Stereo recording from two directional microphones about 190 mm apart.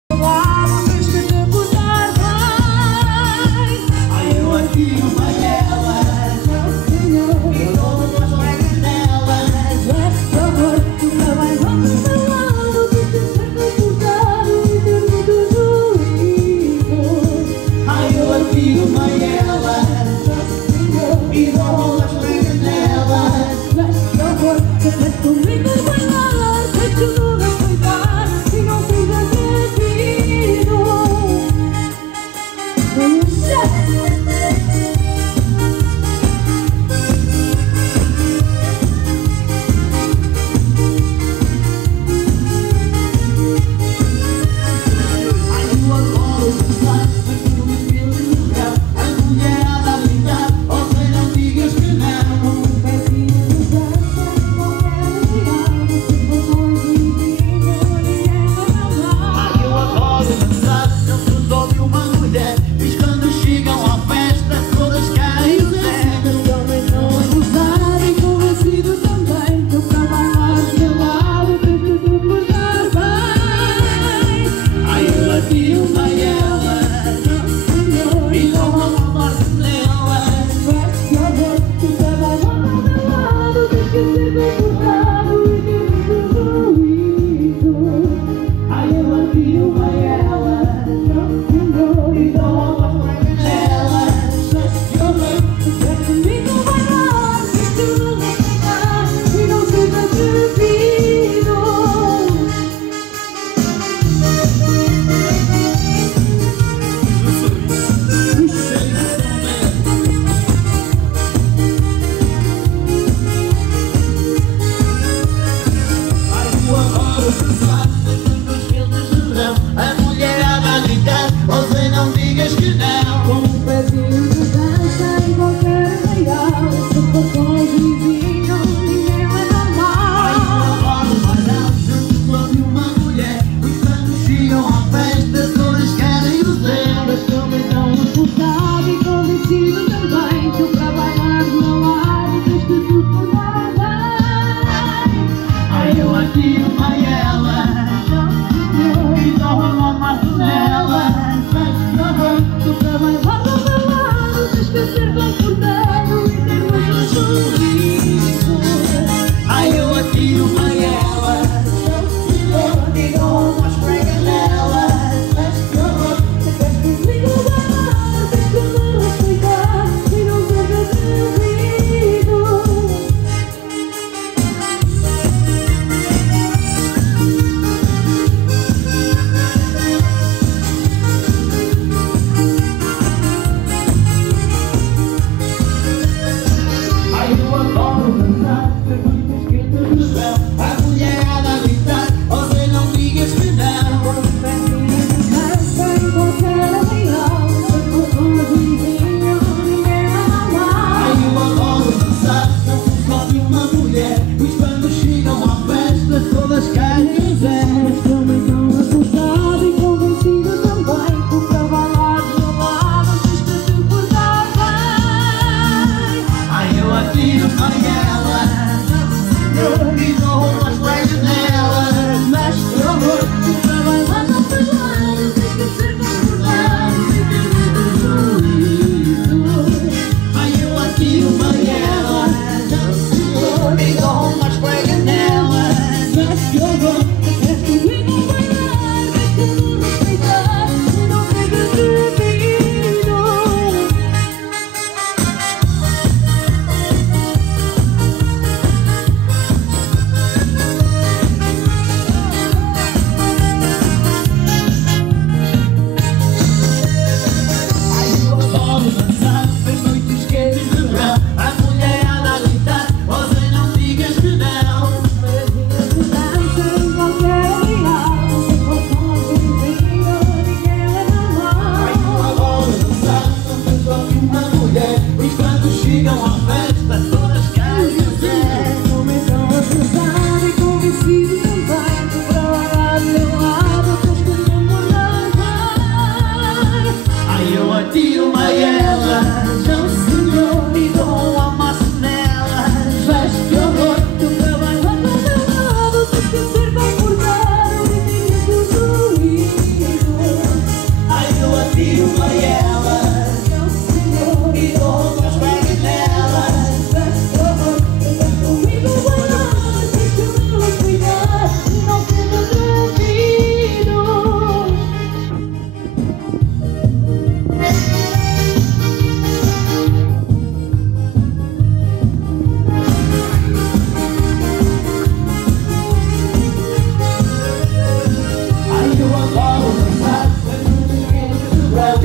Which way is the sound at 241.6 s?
40° left (ahead or behind).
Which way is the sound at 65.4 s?
45° right (ahead or behind).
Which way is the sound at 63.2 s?
45° right (ahead or behind).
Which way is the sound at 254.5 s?
Centre (ahead or behind).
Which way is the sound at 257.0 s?
10° right (ahead or behind).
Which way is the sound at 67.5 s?
50° right (ahead or behind).